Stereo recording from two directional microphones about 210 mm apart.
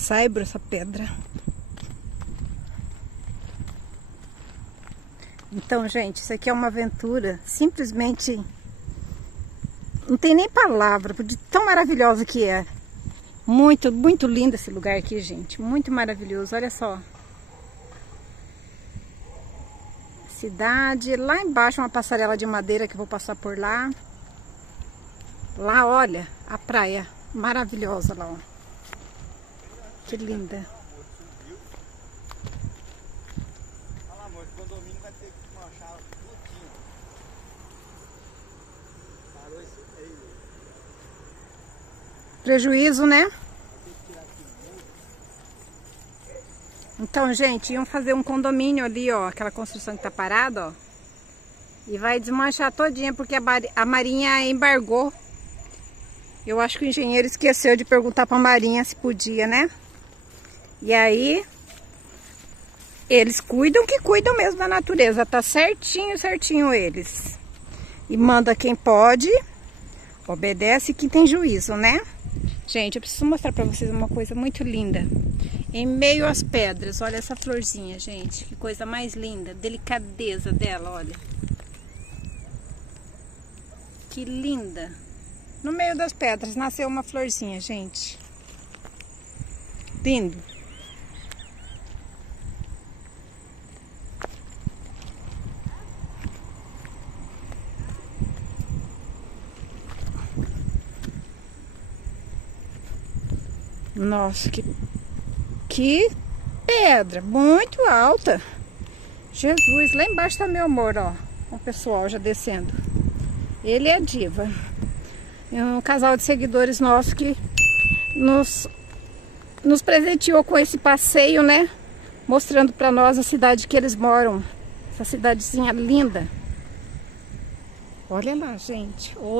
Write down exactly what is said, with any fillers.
ಸಾಹೇಬ್ರು ಸಪ್ಪೆ ಅದ್ರ Então, gente, isso aqui é uma aventura simplesmente não tem nem palavra de tão maravilhosa que é. Muito, muito lindo esse lugar aqui, gente. Muito maravilhoso, olha só. Cidade, lá embaixo uma passarela de madeira que eu vou passar por lá. Lá, olha, a praia maravilhosa lá, ó. Que linda. Prejuízo, né? Então, gente, iam fazer um condomínio ali, ó, aquela construção que tá parada, ó. E vai desmanchar todinha porque a, a Marinha embargou. Eu acho que o engenheiro esqueceu de perguntar pra Marinha se podia, né? E aí, eles cuidam que cuidam mesmo da natureza, tá certinho, certinho eles. E manda quem pode, obedece quem tem juízo, né? Gente, eu preciso mostrar pra vocês uma coisa muito linda. Em meio às pedras, olha essa florzinha, gente. Que coisa mais linda, delicadeza dela, olha. Que linda. No meio das pedras nasceu uma florzinha, gente. Lindo. Nossa, que, que pedra, muito alta. Jesus, lá embaixo tá meu amor, ó. O pessoal já descendo. Ele é diva. É um casal de seguidores nossos que nos, nos presenteou com esse passeio, né? Mostrando pra nós a cidade que eles moram. Essa cidadezinha linda. Olha lá, gente.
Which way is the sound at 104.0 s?
30° right (ahead or behind).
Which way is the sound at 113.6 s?
30° right (ahead or behind).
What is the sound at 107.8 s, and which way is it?
Speech, 35° right (ahead or behind).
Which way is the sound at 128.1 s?
30° right (ahead or behind).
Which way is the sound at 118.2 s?
25° right (ahead or behind).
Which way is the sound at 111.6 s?
25° right (ahead or behind).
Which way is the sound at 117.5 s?
Centre (ahead or behind).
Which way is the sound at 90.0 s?
Centre (ahead or behind).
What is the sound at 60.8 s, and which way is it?
Speech, 10° right (ahead or behind).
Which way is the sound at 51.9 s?
10° left (ahead or behind).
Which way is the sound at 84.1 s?
5° left (ahead or behind).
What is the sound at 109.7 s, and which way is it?
Speech, 25° right (ahead or behind).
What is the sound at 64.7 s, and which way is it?
Speech, 10° right (ahead or behind).